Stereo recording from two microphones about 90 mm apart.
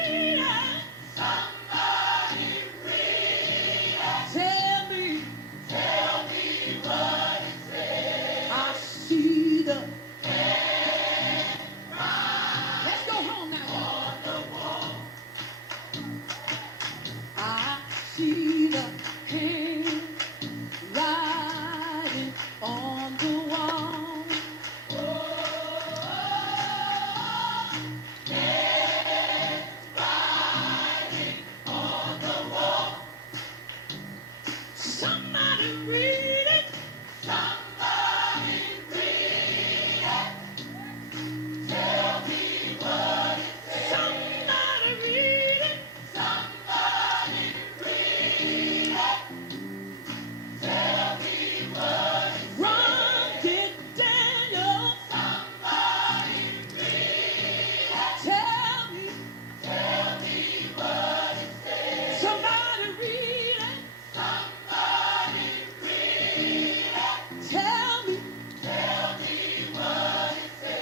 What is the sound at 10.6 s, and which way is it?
Choir, 40° right (ahead or behind).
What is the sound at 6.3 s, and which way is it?
Music, 35° left (ahead or behind).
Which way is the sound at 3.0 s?
35° left (ahead or behind).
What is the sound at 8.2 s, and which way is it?
Music, 35° left (ahead or behind).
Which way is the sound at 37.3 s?
35° left (ahead or behind).